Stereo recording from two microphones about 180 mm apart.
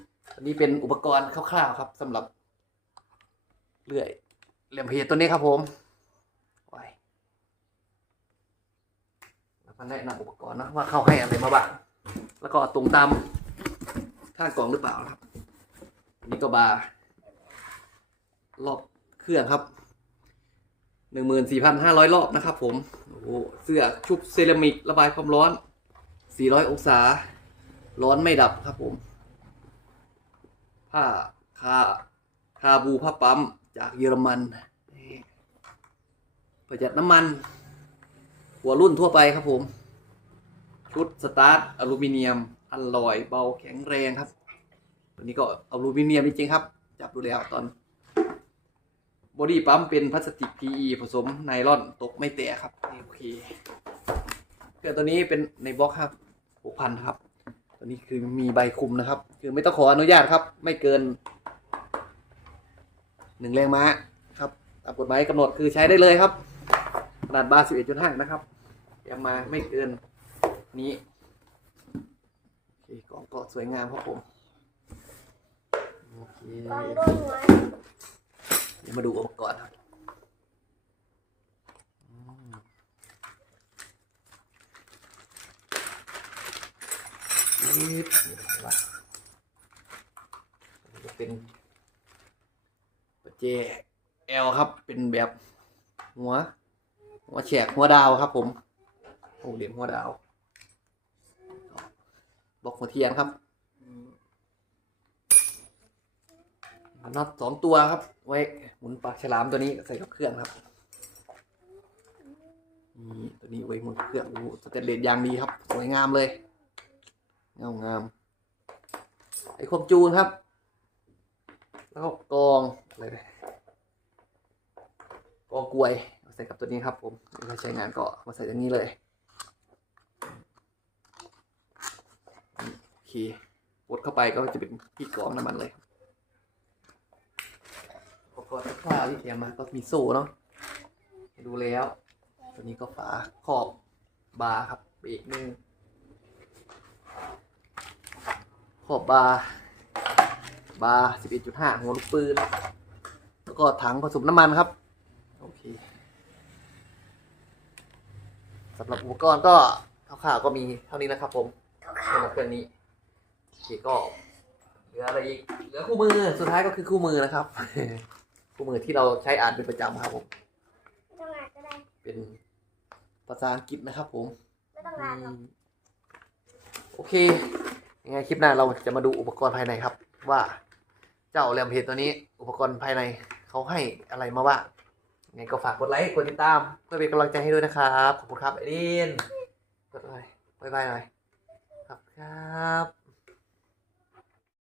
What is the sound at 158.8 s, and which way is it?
Speech, 10° left (ahead or behind).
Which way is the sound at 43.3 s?
40° left (ahead or behind).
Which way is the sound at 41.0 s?
40° left (ahead or behind).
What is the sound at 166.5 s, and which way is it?
Speech, 25° left (ahead or behind).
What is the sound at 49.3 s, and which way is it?
Speech, 40° left (ahead or behind).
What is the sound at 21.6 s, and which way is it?
Speech, 45° left (ahead or behind).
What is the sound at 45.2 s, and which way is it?
Speech, 40° left (ahead or behind).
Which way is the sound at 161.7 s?
10° right (ahead or behind).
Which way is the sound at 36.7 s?
40° left (ahead or behind).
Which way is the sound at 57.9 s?
40° left (ahead or behind).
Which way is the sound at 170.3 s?
Centre (ahead or behind).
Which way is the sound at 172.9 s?
10° right (ahead or behind).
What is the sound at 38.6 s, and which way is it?
Speech, 40° left (ahead or behind).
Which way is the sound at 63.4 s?
40° left (ahead or behind).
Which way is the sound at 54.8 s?
45° left (ahead or behind).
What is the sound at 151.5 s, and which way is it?
Chopping, 20° left (ahead or behind).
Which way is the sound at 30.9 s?
45° left (ahead or behind).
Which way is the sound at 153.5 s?
25° left (ahead or behind).